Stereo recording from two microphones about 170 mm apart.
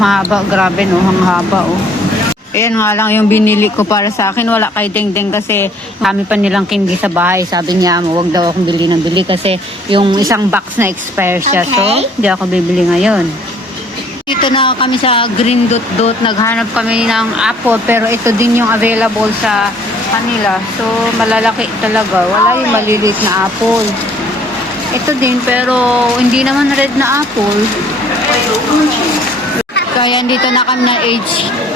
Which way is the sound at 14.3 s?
30° left (ahead or behind).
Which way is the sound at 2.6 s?
15° left (ahead or behind).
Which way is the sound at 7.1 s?
15° right (ahead or behind).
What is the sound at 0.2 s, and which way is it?
A woman's voice, 5° right (ahead or behind).